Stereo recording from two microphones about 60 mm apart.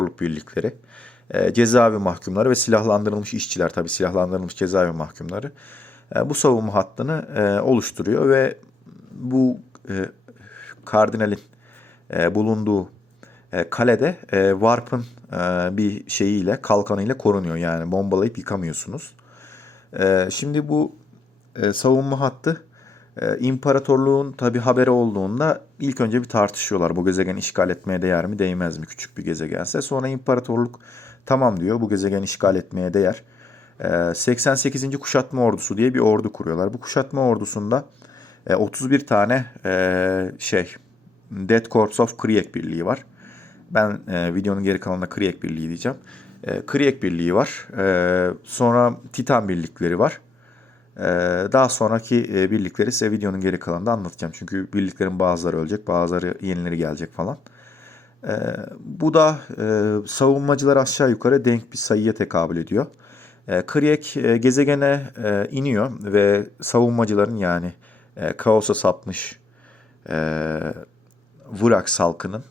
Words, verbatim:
birlikleri, e, cezaevi mahkumları ve silahlandırılmış işçiler, tabii silahlandırılmış cezaevi mahkumları e, bu savunma hattını e, oluşturuyor ve bu e, kardinalin e, bulunduğu e, kalede e, Warp'ın e, bir şeyiyle, kalkanıyla korunuyor. Yani bombalayıp yıkamıyorsunuz. E, şimdi bu e, savunma hattı e, imparatorluğun tabii haberi olduğunda ilk önce bir tartışıyorlar. Bu gezegeni işgal etmeye değer mi, değmez mi küçük bir gezegense. Sonra imparatorluk tamam diyor, bu gezegeni işgal etmeye değer. E, seksen sekizinci kuşatma ordusu diye bir ordu kuruyorlar. Bu kuşatma ordusunda e, otuz bir tane e, şey Death Corps of Krieg birliği var. Ben e, videonun geri kalanında Krieg birliği diyeceğim. E, Krieg birliği var. E, sonra Titan birlikleri var. E, daha sonraki e, birlikleri size videonun geri kalanında anlatacağım. Çünkü birliklerin bazıları ölecek, bazıları yenileri gelecek falan. E, bu da e, savunmacılar aşağı yukarı denk bir sayıya tekabül ediyor. E, Krieg e, gezegene e, iniyor ve savunmacıların yani e, kaosa sapmış e, Vurax halkının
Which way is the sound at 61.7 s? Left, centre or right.
Left.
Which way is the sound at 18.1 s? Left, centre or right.
Left.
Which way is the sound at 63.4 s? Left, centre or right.
Left.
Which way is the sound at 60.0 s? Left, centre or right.
Left.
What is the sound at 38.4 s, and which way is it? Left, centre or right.
Speech, left.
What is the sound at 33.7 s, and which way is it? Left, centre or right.
Speech, left.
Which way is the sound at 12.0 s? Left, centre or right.
Left.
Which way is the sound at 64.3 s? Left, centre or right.
Left.